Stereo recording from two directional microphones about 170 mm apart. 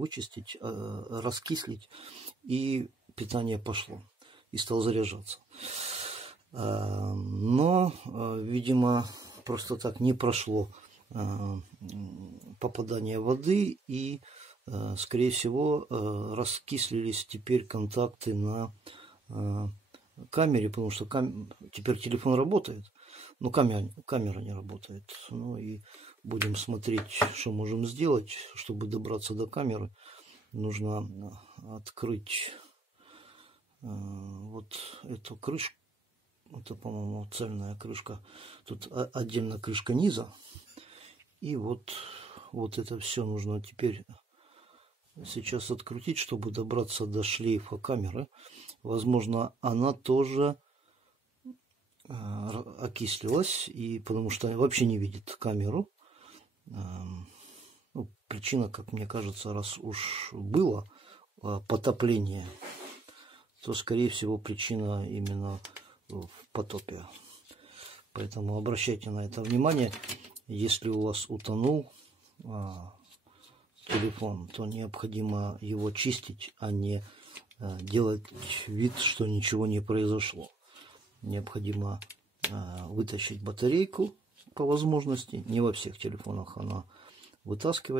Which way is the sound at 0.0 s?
25° right (ahead or behind).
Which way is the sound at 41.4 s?
35° right (ahead or behind).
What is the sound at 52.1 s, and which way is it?
Speech, 35° right (ahead or behind).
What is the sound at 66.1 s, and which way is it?
Speech, 30° right (ahead or behind).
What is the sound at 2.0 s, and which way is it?
Speech, 35° right (ahead or behind).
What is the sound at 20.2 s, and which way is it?
Speech, 40° right (ahead or behind).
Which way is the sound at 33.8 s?
30° right (ahead or behind).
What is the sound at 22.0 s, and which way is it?
Speech, 35° right (ahead or behind).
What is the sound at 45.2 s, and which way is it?
Speech, 35° right (ahead or behind).